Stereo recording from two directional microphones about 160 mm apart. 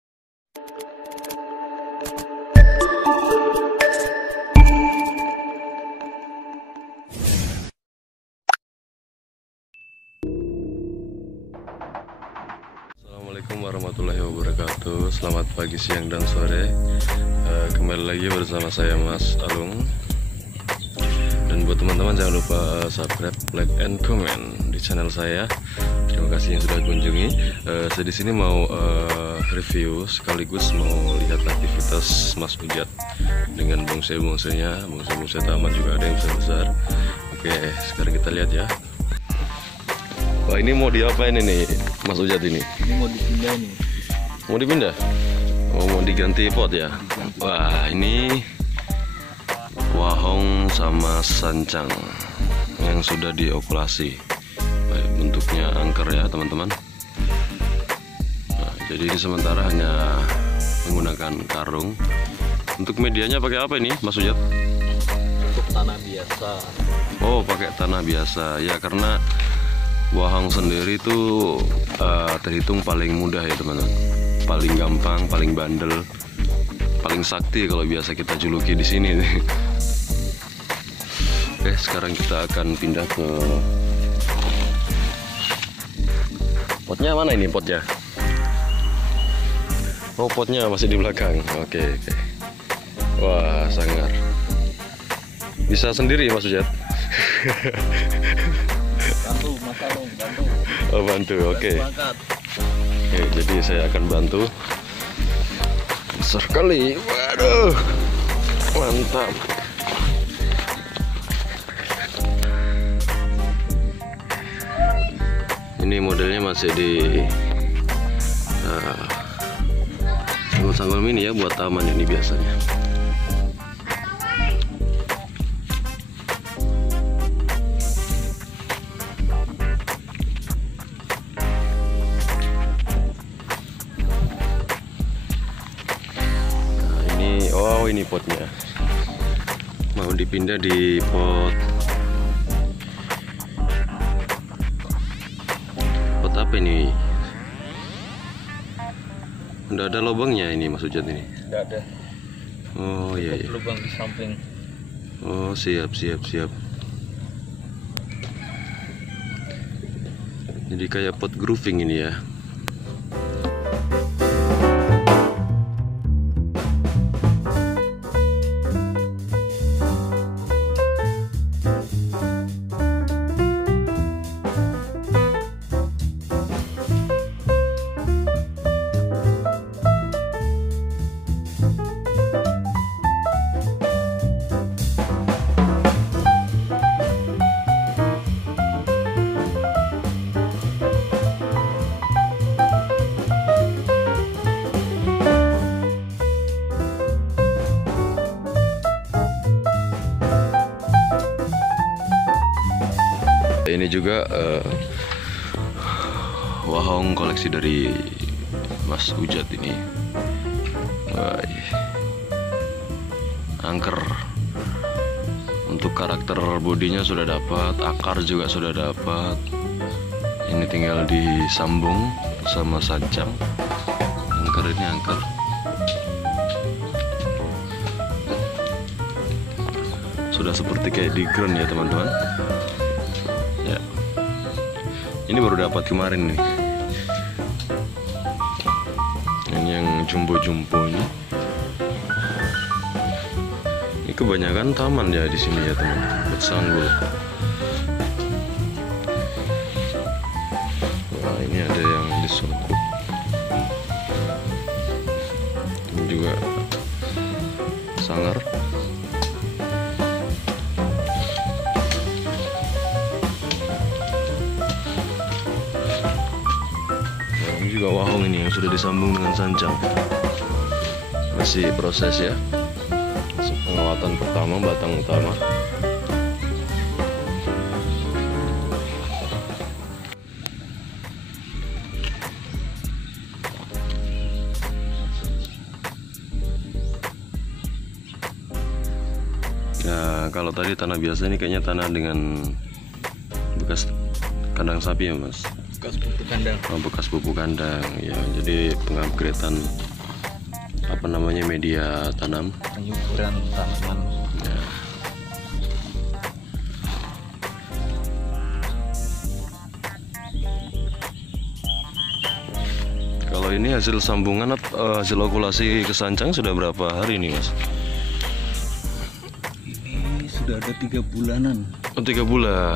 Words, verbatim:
Assalamualaikum warahmatullahi wabarakatuh. Selamat pagi, siang, dan sore. uh, Kembali lagi bersama saya Mas Alung. Dan buat teman-teman jangan lupa uh, subscribe, like, and comment di channel saya. Terima kasih yang sudah kunjungi. uh, Saya di sini mau uh, review sekaligus mau lihat aktivitas Mas Ujat dengan bonsai-bonsainya. Bonsai-bonsai taman juga ada yang besar-besar. Oke, sekarang kita lihat ya. Wah, ini mau diapain ini Mas Ujat ini? Ini mau dipindah nih. Mau dipindah? Oh, mau diganti pot ya? Wah, ini wahong sama sancang yang sudah diokulasi. Bentuknya angker ya teman-teman. Nah, jadi ini sementara hanya menggunakan karung. Untuk medianya pakai apa ini Mas Ujat? Untuk tanah biasa. Oh, pakai tanah biasa ya, karena wahong sendiri itu uh, terhitung paling mudah ya teman-teman, paling gampang, paling bandel, paling sakti kalau biasa kita juluki di sini. Oke, sekarang kita akan pindah ke potnya. Mana ini potnya? Oh, potnya masih di belakang. Oke, oke. Wah, sangar. Bisa sendiri Mas Ujat? Bantu, Mas Alung, bantu. Oh, bantu, oke. Okay. Oke, jadi saya akan bantu. Besar kali, waduh, mantap. Ini modelnya masih di uh, sanggul-sanggul mini ya, buat taman ini biasanya. Oh, ini potnya mau dipindah di pot pot apa ini? Udah ada lubangnya ini Mas Ujat ini? Udah ada. Oh iya, iya. Lubang di samping. Oh, siap siap siap. Jadi kayak pot grooving ini ya. Ini juga uh, wahong koleksi dari Mas Ujat ini. Wah, angker. Untuk karakter bodinya sudah dapat, akar juga sudah dapat. Ini tinggal disambung sama sancang. Angker ini angker. Sudah seperti kayak di ground ya teman-teman. Ya, ini baru dapat kemarin nih. Ini yang jumbo-jumbo ini. Ini kebanyakan taman ya di sini ya teman, buat sanggul. Wah, ini ada yang disongkut. Ini juga sangar. Juga wahong ini yang sudah disambung dengan sancang. Masih proses ya, pengawatan pertama, batang utama. Nah, kalau tadi tanah biasa ini kayaknya tanah dengan bekas kandang sapi ya mas. Bekas pupuk kandang. Oh, bekas pupuk kandang ya, jadi pengupgradean apa namanya media tanam, penyuburan tanaman ya. Kalau ini hasil sambungan hasil okulasi kesancang sudah berapa hari nih mas? Ini sudah ada tiga bulanan. Oh, tiga bulan.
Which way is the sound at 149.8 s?
Centre (ahead or behind).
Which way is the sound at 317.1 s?
45° right (ahead or behind).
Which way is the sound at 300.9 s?
Centre (ahead or behind).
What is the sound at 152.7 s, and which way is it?
Speech, centre (ahead or behind).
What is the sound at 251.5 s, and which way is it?
Music, 10° right (ahead or behind).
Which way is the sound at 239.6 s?
10° right (ahead or behind).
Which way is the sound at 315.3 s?
5° right (ahead or behind).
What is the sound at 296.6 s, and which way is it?
Speech, 5° right (ahead or behind).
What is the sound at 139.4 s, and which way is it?
Music, centre (ahead or behind).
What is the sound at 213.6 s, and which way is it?
Speech, 5° right (ahead or behind).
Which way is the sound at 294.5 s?
20° right (ahead or behind).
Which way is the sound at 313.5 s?
15° right (ahead or behind).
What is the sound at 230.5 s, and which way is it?
Speech, 15° right (ahead or behind).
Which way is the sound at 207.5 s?
5° right (ahead or behind).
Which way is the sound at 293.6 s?
30° right (ahead or behind).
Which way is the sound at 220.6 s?
5° right (ahead or behind).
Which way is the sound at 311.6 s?
Centre (ahead or behind).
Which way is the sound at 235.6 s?
10° right (ahead or behind).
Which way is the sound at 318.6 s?
Centre (ahead or behind).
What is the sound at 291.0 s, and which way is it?
Speech, 25° right (ahead or behind).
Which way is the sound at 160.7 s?
Centre (ahead or behind).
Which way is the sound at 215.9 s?
5° right (ahead or behind).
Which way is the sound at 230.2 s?
10° right (ahead or behind).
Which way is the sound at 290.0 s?
20° right (ahead or behind).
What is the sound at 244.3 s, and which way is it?
Speech, 10° right (ahead or behind).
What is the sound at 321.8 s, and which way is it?
Speech, centre (ahead or behind).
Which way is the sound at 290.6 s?
5° right (ahead or behind).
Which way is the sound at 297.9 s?
15° right (ahead or behind).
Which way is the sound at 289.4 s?
Centre (ahead or behind).